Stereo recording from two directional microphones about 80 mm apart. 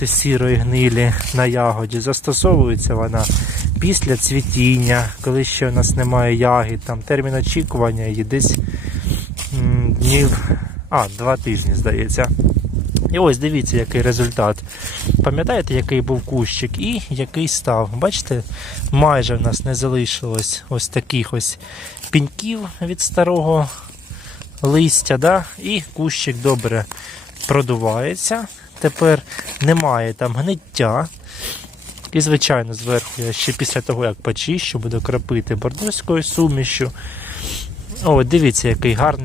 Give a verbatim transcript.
сірої гнилі на ягоді. Застосовується вона після цвітіння, коли ще у нас немає ягід. Там термін очікування її десь м, днів, а, два тижні, здається. І ось дивіться, який результат. Пам'ятаєте, який був кущик і який став? Бачите, майже в нас не залишилось ось таких ось пеньків від старого листя, да? І кущик добре продувається. Тепер немає там гниття. І, звичайно, зверху я ще після того, як почищу, буду кропити бордоською сумішю. О, дивіться, який гарний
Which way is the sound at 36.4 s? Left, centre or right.
Right.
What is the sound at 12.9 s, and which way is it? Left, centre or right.
Speech, centre.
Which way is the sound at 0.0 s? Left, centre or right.
Right.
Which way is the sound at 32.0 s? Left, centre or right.
Centre.